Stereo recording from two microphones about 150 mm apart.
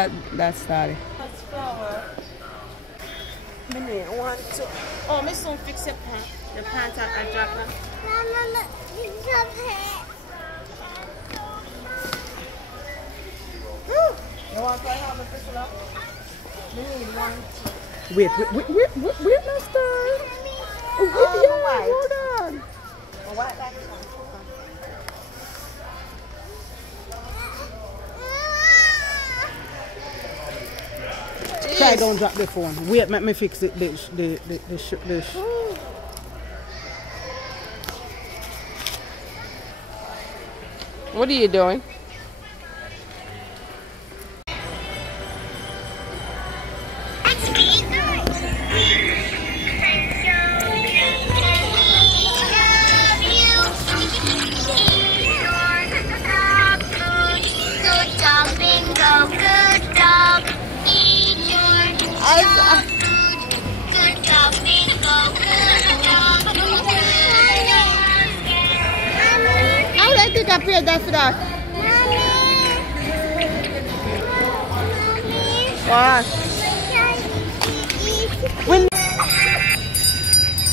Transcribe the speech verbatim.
That, that's that. That's flower. I want to. Oh, my son fix the plant. The plant at Japan. Mama, it's a pet. You want to have a fish up? We need one. Wait, wait, wait, wait, wait, Master. Oh, wait, yeah, hold on. Oh, what? Try don't drop the phone. Wait, let me fix it. The the the the sh the sh What are you doing? Up here, that's that. Mommy. What? When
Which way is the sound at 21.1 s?
20° left (ahead or behind).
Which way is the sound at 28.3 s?
25° left (ahead or behind).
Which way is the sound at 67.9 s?
55° left (ahead or behind).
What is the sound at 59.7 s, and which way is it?
Child singing, 15° right (ahead or behind).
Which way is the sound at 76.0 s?
25° left (ahead or behind).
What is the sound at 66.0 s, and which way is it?
Music, 50° left (ahead or behind).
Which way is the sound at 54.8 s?
15° left (ahead or behind).